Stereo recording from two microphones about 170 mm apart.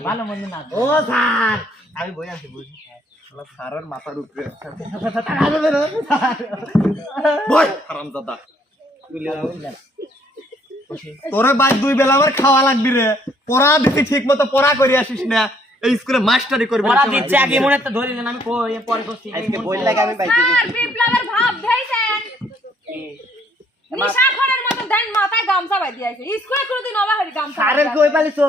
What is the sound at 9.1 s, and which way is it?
Speech, 5° right (ahead or behind).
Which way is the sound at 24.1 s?
10° left (ahead or behind).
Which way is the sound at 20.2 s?
5° left (ahead or behind).